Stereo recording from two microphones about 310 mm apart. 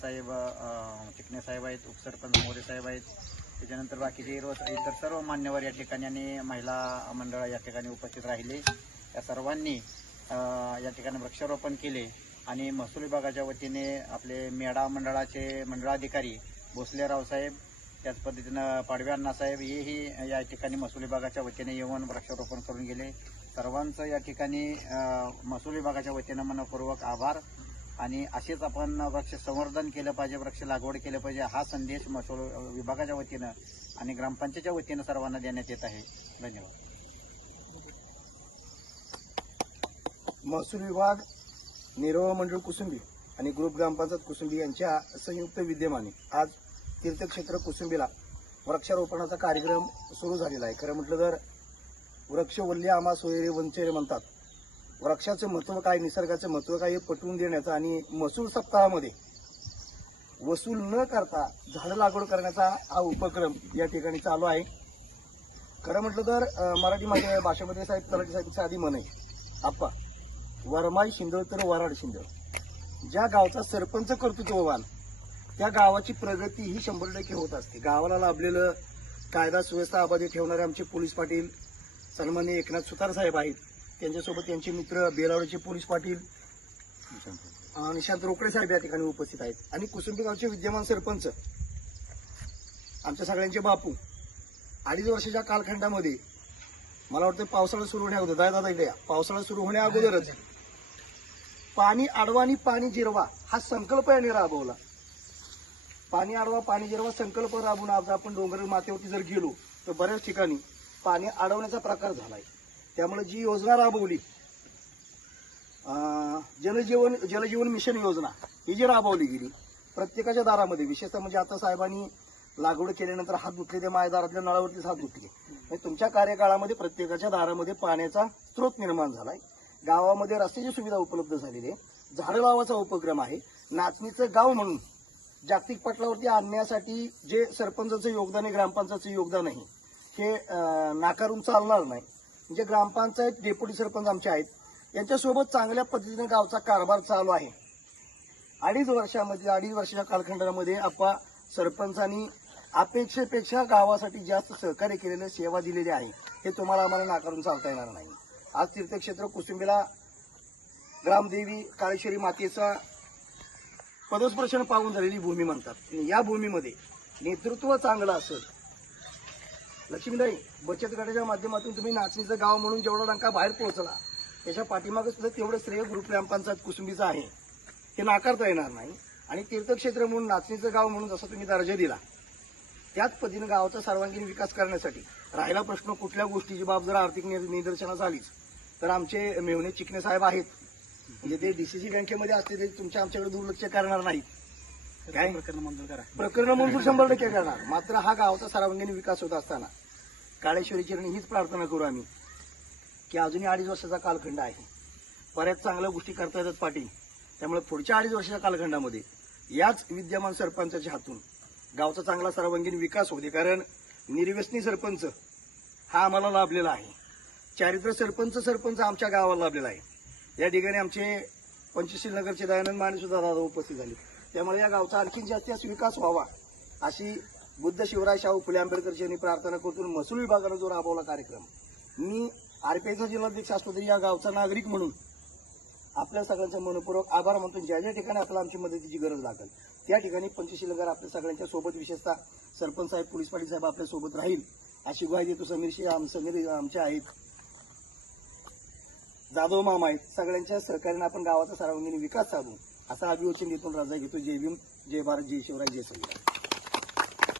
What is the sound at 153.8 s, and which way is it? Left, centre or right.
Speech, centre.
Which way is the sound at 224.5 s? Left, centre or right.
Right.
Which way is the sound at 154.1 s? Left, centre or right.
Centre.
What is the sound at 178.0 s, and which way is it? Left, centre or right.
Speech, centre.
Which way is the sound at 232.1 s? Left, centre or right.
Centre.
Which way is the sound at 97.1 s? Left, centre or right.
Centre.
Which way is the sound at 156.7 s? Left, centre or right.
Centre.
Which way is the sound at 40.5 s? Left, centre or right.
Centre.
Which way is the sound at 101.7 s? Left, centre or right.
Centre.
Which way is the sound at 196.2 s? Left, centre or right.
Centre.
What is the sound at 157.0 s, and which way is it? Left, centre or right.
Speech, centre.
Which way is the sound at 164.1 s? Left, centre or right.
Centre.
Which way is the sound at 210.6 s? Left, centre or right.
Centre.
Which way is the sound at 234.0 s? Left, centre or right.
Centre.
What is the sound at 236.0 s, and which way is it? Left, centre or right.
Speech, centre.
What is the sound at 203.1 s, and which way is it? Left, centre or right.
Speech, centre.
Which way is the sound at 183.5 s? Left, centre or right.
Centre.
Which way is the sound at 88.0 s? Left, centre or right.
Left.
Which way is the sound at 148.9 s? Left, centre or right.
Centre.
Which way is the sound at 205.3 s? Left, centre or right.
Centre.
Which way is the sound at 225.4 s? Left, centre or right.
Centre.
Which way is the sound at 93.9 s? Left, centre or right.
Centre.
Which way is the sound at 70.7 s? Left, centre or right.
Centre.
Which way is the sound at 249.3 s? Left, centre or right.
Centre.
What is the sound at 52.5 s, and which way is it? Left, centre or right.
Speech, centre.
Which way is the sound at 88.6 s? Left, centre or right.
Centre.